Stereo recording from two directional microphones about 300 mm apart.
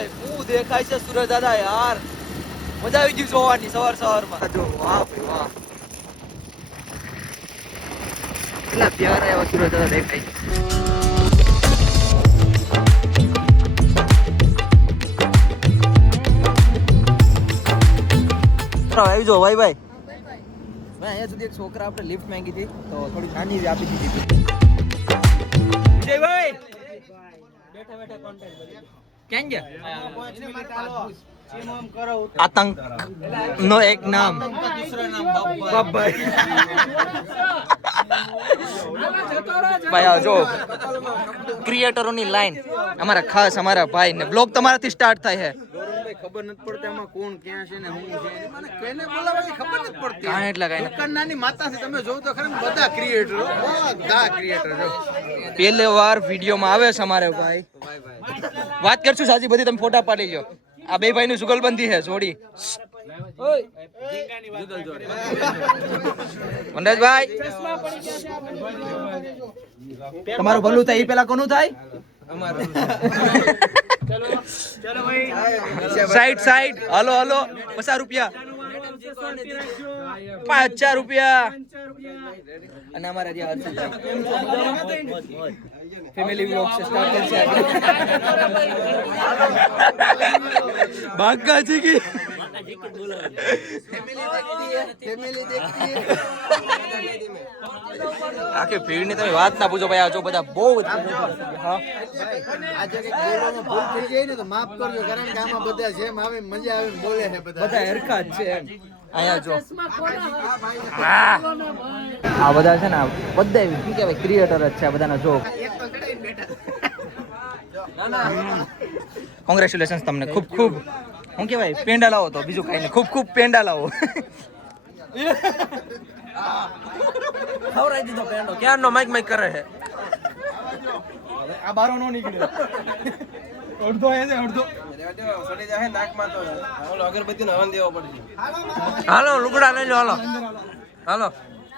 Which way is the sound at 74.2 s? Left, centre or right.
Centre.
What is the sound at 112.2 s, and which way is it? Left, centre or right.
Speech, centre.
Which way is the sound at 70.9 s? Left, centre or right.
Centre.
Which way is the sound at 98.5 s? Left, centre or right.
Centre.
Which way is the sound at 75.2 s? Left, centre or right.
Left.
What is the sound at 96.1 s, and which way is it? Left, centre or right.
Speech, centre.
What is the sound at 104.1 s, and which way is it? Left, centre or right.
Speech, centre.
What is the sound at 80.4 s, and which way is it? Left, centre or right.
Speech, centre.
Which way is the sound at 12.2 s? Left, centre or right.
Centre.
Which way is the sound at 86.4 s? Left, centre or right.
Left.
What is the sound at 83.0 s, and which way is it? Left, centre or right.
A man's voice, centre.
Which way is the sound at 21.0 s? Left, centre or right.
Centre.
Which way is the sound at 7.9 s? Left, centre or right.
Centre.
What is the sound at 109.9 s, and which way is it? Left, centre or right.
Speech, right.